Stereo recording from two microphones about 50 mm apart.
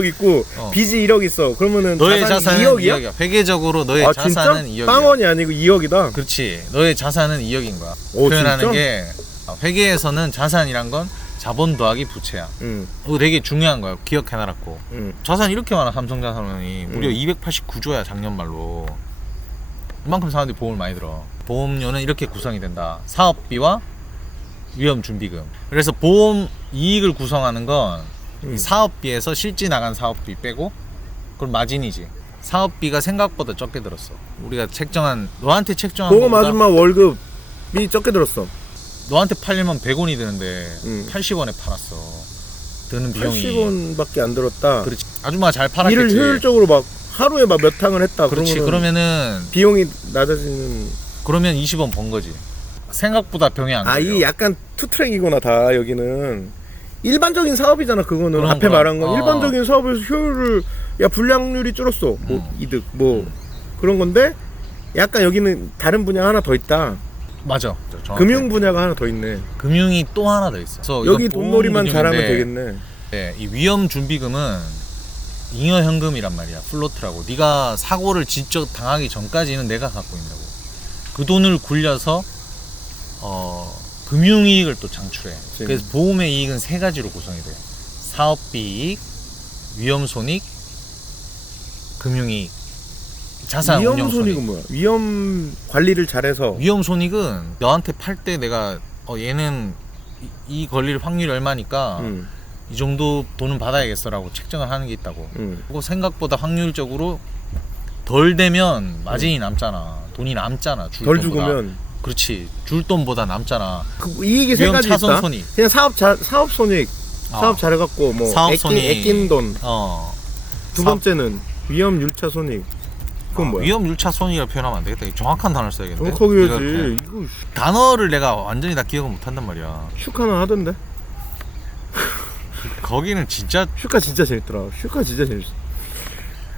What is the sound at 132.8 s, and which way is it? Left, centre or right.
Speech, centre.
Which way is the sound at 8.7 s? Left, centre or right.
Centre.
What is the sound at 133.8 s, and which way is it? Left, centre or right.
Speech, left.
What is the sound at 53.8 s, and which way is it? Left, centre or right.
Speech, left.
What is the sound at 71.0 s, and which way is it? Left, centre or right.
Speech, left.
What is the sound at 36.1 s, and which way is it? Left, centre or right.
Speech, left.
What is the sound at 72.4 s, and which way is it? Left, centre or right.
Speech, left.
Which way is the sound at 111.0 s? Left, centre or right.
Left.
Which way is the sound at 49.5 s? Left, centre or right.
Left.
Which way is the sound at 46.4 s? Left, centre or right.
Left.